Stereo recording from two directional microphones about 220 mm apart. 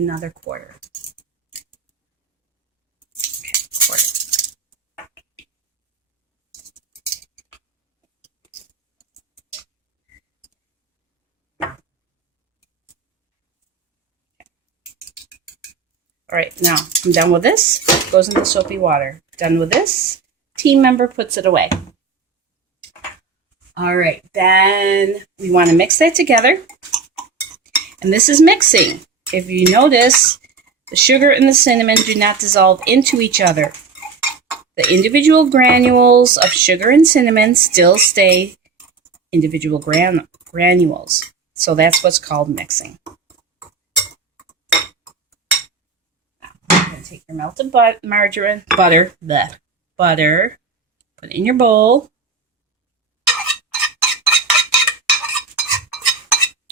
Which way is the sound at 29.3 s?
45° right (ahead or behind).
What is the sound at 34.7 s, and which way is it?
Cutlery, 45° right (ahead or behind).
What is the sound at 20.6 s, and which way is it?
Cutlery, 45° right (ahead or behind).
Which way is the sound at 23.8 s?
45° right (ahead or behind).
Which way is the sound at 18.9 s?
45° right (ahead or behind).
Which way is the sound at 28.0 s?
40° right (ahead or behind).